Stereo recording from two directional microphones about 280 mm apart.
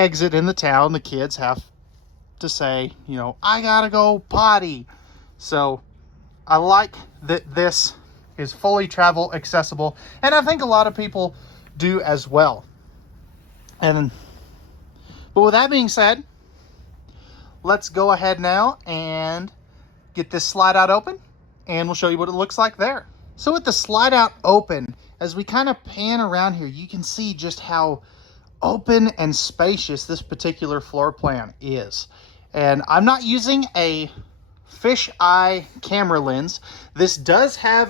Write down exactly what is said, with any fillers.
exit in the town, the kids have to say, you know, I gotta go potty. So I like that this is fully travel accessible, and I think a lot of people do as well. And but with that being said, let's go ahead now and get this slide out open, and we'll show you what it looks like there. So with the slide out open, as we kind of pan around here, you can see just how open and spacious this particular floor plan is. And I'm not using a fisheye camera lens. This does have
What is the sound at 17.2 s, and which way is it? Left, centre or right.
Speech, centre.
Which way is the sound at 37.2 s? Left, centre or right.
Centre.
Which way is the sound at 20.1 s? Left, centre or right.
Centre.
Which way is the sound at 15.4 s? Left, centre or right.
Centre.